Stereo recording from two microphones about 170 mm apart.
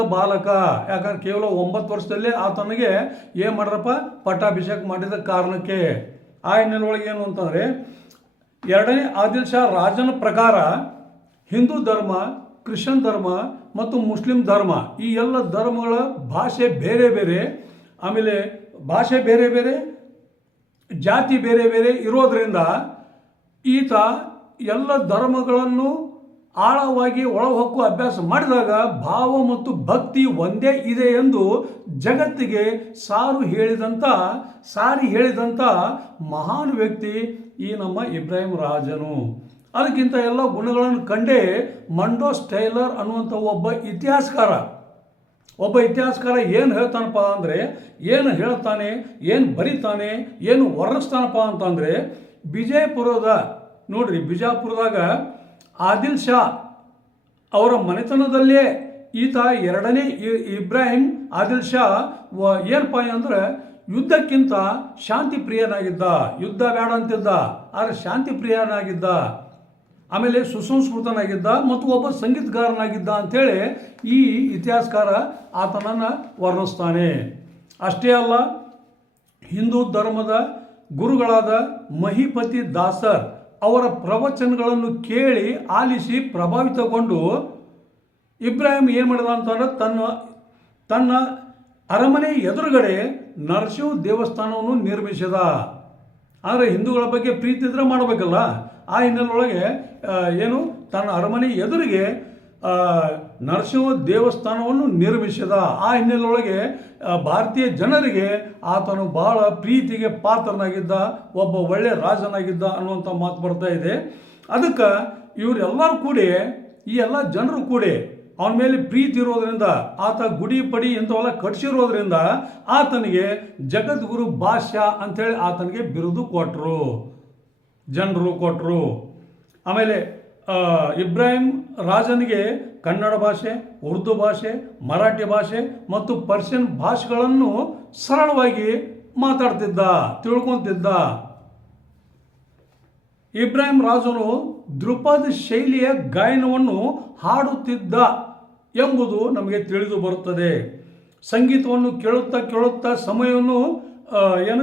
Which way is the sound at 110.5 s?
15° right (ahead or behind).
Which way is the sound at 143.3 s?
15° right (ahead or behind).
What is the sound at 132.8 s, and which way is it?
A man's voice, 15° right (ahead or behind).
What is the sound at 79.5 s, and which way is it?
A man's voice, 15° right (ahead or behind).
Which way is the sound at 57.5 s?
15° right (ahead or behind).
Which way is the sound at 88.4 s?
15° right (ahead or behind).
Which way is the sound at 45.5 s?
15° right (ahead or behind).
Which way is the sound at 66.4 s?
15° right (ahead or behind).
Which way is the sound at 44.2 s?
15° right (ahead or behind).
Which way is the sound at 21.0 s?
15° right (ahead or behind).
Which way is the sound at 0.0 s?
15° right (ahead or behind).